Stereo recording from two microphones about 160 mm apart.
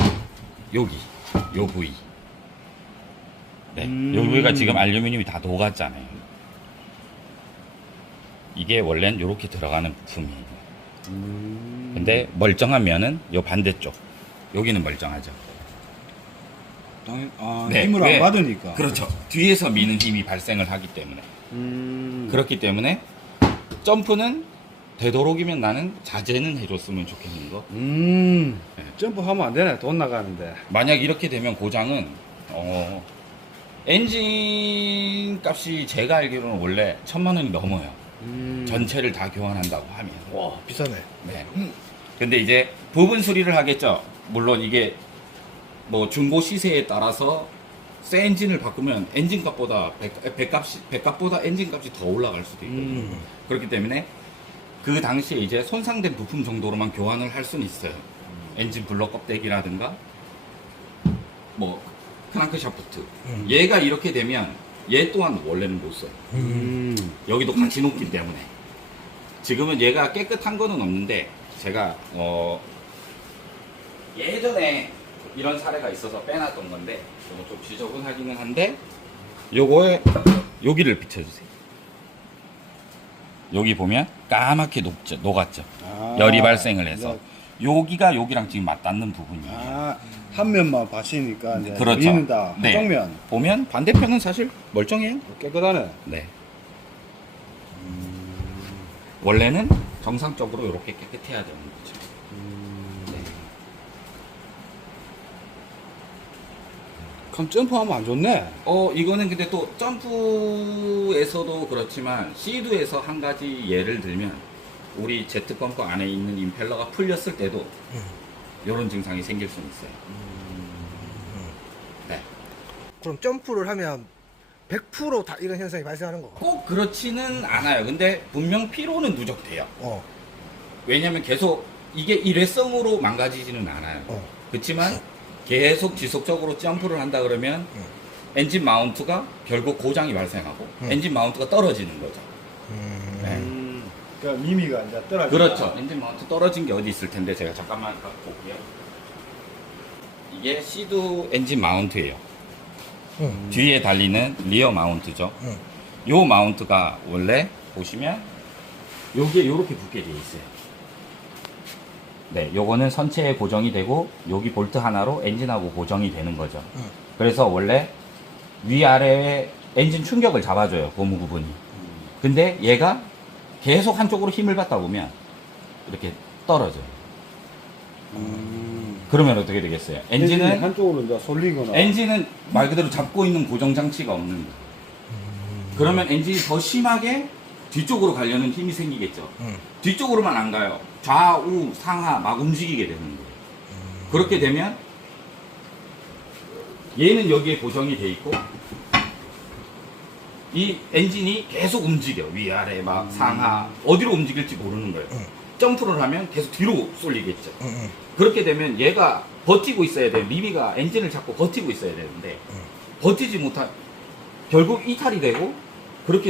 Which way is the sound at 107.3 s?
45° right (ahead or behind).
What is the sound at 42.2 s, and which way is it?
Speech, 90° right.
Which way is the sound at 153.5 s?
55° right (ahead or behind).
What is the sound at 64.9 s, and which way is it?
Speech, 90° right.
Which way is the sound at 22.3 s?
90° right.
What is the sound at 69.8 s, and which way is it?
Speech, 80° right.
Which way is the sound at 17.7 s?
65° right (ahead or behind).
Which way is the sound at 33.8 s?
90° right.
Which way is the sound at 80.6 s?
70° right (ahead or behind).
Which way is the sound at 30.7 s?
85° right.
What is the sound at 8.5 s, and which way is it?
Speech, 50° right (ahead or behind).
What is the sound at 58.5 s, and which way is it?
Speech, 90° right.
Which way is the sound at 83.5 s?
40° right (ahead or behind).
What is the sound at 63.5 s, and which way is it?
Speech, 90° right.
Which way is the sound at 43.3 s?
90° right.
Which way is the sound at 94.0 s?
85° right.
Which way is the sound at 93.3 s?
40° right (ahead or behind).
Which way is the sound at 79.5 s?
90° right.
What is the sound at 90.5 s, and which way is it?
A man's voice, 55° right (ahead or behind).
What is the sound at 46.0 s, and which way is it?
Speech, 90° right.